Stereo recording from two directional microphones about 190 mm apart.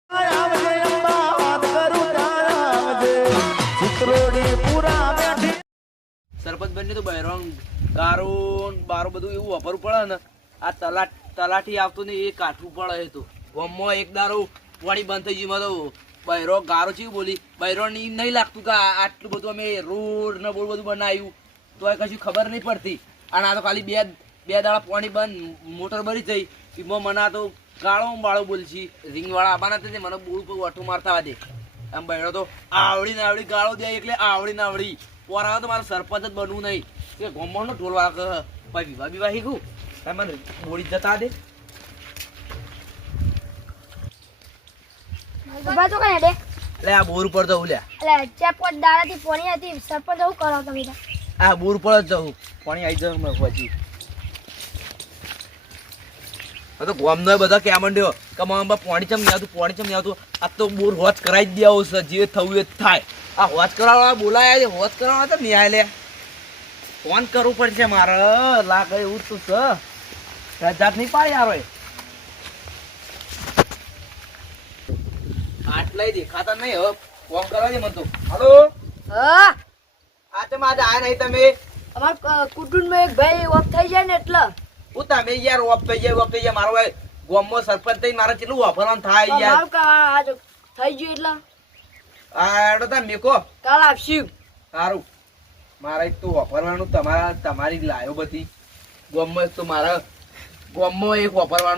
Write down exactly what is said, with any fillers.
સરપંચ બની તો બહેરાણ ગારો બારો બધું એવું વાપરવું પડે ને. આ તલા તલાઠી આવતું ને એ કાઢવું પડે. તો ગમમાં એક દારો વાણી બંધ થઈ ગઈ. તો બહેરો ગારો છે બોલી બહેરો નહીં લાગતું કે આટલું બધું અમે રોડ ને બોલ બધું બનાવ્યું તો એ કશું ખબર નહીં પડતી. અને આ તો ખાલી બે બે દાડા પાણી બંધ મોટર ભરી થઈ એમાં મને તો ગાળો બાળો બોલશી રીંગ વાળા આવવાના તે મને બોલ પર ઓઠું મારતા દે. આમ બહેરો તો આવડી ને આવડી ગાળો દે એટલે આવડી ને આવડી પોરા તો મારે સરપંચ જ બનવું નહીં કે ગમવાનો ઢોલ વાળા ભાઈ વિવાહ વિવાહ શીખું મને બોલી જતા દે. આ બોર ઉપર જવું લ્યા પાણી હતી સરપંચ જવું કરો તમે આ બોર ઉપર જ જવું પાણી આવી જવું પછી તો ગામનો બધા ક્યાં માંડ્યો કે મારા પાણી ચમ નહીં આવતું પાણી ચમ નહીં આવતું. આ તો બોર હોચ કરાવી જ દેવું છે જે થવું એ થાય. આ હોચ કરાવવા બોલાયા છે હોચ કરાવવા તો નહીં આલે ફોન કરવું પડશે મારે લાગે એવું તો છે રજાત નહીં પાડી યાર આટલા દેખાતા નહીં હવે ફોન કરવા દે મને તો. હલો હા આ તો આજે આયા નહીં તમે અમાર કુટુંબમાં એક ભાઈ ઓફ થઈ જાય ને એટલે હું તમે યાર ઓફ થઈ જાય ઓફ થઈ જાય મારો ભાઈ ગામમાં સરપંચ થઈ મારે કેટલું વાપરવાનું થાય યાર થઈ ગયું એટલે આ તા મેકો કાલ આપશું સારું મારે તો વાપરવાનું તમારા તમારી લાયો બધી ગામમાં તો મારા ગામમાં એક વાપરવાનું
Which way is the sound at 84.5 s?
Centre (ahead or behind).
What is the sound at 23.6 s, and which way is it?
A man's voice, 30° left (ahead or behind).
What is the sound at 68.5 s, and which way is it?
Speech, 20° left (ahead or behind).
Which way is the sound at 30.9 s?
35° left (ahead or behind).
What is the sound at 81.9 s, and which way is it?
Speech, 35° left (ahead or behind).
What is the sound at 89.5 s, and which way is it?
Speech, 35° left (ahead or behind).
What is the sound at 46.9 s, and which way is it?
Speech, 20° left (ahead or behind).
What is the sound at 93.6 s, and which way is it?
Speech, 35° left (ahead or behind).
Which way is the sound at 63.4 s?
20° left (ahead or behind).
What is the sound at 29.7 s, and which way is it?
A man's voice, 10° left (ahead or behind).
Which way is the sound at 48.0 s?
Centre (ahead or behind).